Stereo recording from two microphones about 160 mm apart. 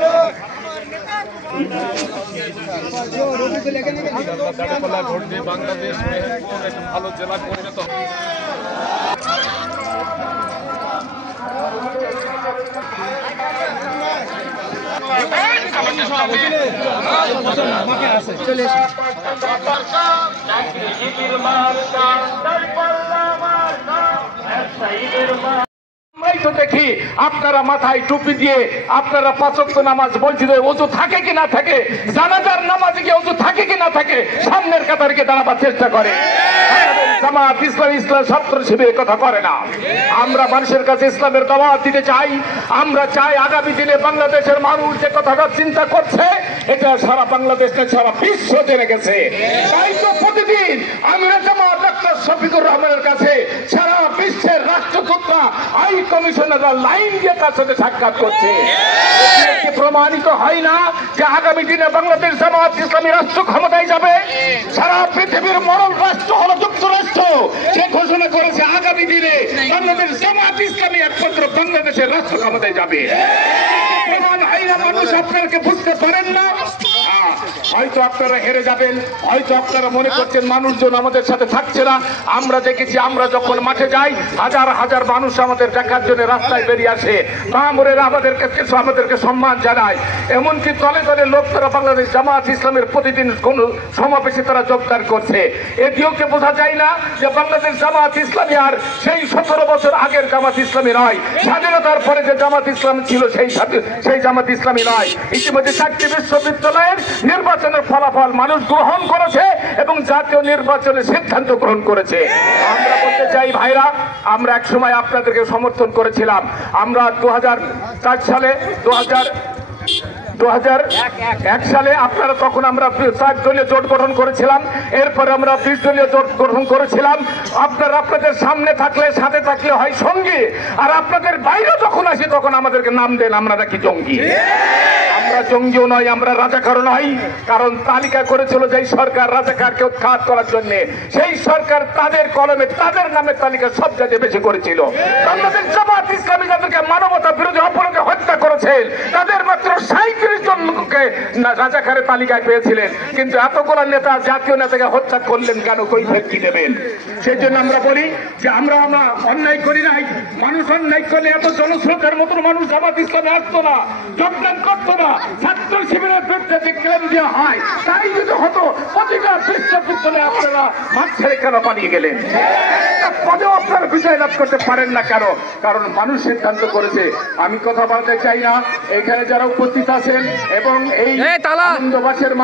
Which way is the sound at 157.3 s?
65° left (ahead or behind).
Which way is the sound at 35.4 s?
10° left (ahead or behind).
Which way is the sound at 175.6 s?
25° left (ahead or behind).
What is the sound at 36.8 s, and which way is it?
Crowd, 30° left (ahead or behind).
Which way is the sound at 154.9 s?
25° left (ahead or behind).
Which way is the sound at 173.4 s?
20° right (ahead or behind).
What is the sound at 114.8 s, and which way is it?
A man's voice, 15° left (ahead or behind).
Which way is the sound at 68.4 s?
70° left (ahead or behind).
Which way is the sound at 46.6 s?
30° right (ahead or behind).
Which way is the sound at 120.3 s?
15° left (ahead or behind).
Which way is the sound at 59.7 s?
25° right (ahead or behind).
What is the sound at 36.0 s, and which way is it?
Speech, 30° left (ahead or behind).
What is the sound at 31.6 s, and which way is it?
A man's voice, 40° left (ahead or behind).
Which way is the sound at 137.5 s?
15° left (ahead or behind).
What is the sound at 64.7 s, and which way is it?
A man's voice, 20° left (ahead or behind).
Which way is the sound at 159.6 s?
90° left.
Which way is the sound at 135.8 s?
15° left (ahead or behind).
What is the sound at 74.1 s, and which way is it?
A man's voice, 80° left.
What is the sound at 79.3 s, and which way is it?
A man's voice, 55° left (ahead or behind).